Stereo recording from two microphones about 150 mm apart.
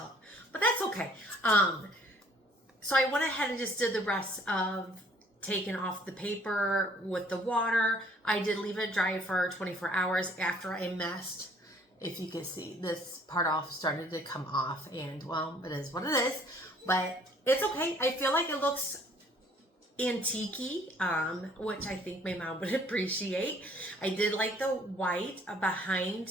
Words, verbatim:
but that's okay. Um, so I went ahead and just did the rest of taking off the paper with the water. I did leave it dry for twenty-four hours after I messed. If you can see, this part off started to come off, and well, it is what it is, but it's okay. I feel like it looks antique-y, um, which I think my mom would appreciate. I did like the white behind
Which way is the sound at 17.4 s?
15° left (ahead or behind).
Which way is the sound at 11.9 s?
20° left (ahead or behind).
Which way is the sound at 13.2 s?
25° left (ahead or behind).